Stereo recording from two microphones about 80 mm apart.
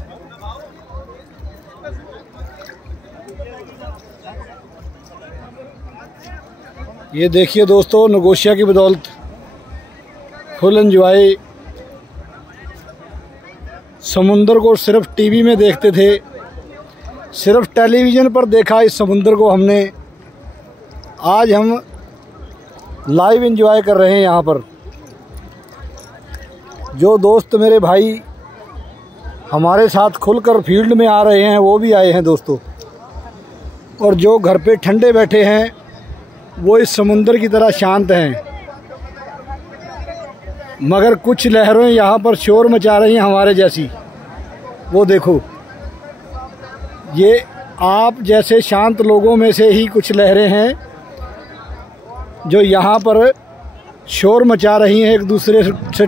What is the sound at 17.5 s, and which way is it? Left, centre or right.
Speech, centre.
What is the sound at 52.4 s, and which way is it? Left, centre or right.
A man's voice, centre.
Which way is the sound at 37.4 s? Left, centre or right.
Centre.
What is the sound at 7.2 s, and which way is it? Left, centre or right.
Speech, centre.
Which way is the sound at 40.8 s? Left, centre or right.
Centre.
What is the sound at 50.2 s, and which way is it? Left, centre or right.
Speech, left.